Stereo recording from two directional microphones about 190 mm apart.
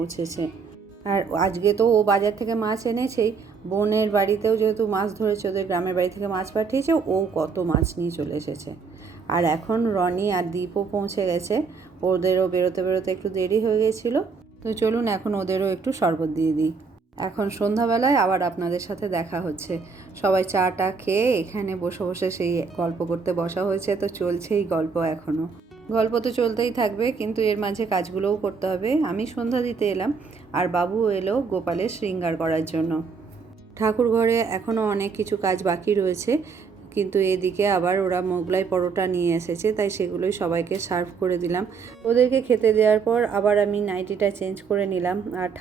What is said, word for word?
পৌঁছেছে। আর আজকে তো ও বাজার থেকে মাছ এনেছেই, বোনের বাড়িতেও যেহেতু মাছ ধরেছে, ওদের গ্রামের বাড়ি থেকে মাছ পাঠিয়েছে, ও কত মাছ নিয়ে চলে এসেছে। আর এখন রনি আর দীপও পৌঁছে গেছে, ওদেরও বেরোতে বেরোতে একটু দেরি হয়ে গেছিলো। তো চলুন এখন ওদেরও একটু শরবত দিয়ে দিই। এখন সন্ধ্যাবেলায় আবার আপনাদের সাথে দেখা হচ্ছে। সবাই চাটা খেয়ে এখানে বসে বসে সেই গল্প করতে বসা হয়েছে, তো চলছেই গল্প। এখনও গল্প তো চলতেই থাকবে, কিন্তু এর মাঝে কাজগুলোও করতে হবে। আমি সন্ধ্যা দিতে এলাম, আর বাবু এলো গোপালের শৃঙ্গার করার জন্য। ঠাকুর ঘরে এখনও অনেক কিছু কাজ বাকি রয়েছে, কিন্তু এদিকে আবার ওরা মোগলাই পরোটা নিয়ে এসেছে, তাই সেগুলোই সবাইকে সার্ভ করে দিলাম। ওদেরকে খেতে দেওয়ার পর আবার আমি নাইটিটা চেঞ্জ করে নিলাম। আর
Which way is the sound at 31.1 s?
30° left (ahead or behind).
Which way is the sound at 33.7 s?
15° right (ahead or behind).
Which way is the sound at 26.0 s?
30° left (ahead or behind).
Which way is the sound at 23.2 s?
15° right (ahead or behind).